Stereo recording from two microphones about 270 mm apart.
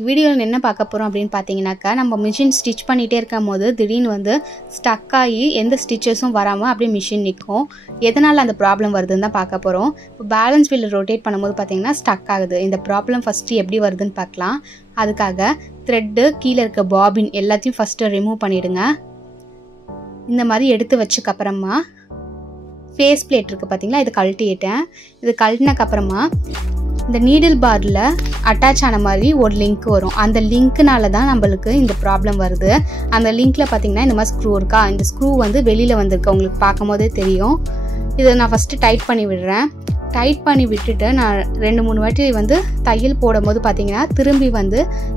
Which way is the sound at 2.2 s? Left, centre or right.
Left.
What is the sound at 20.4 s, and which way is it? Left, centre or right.
A woman's voice, centre.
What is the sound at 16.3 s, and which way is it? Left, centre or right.
A woman's voice, centre.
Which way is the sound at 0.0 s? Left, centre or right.
Left.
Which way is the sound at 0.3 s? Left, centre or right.
Centre.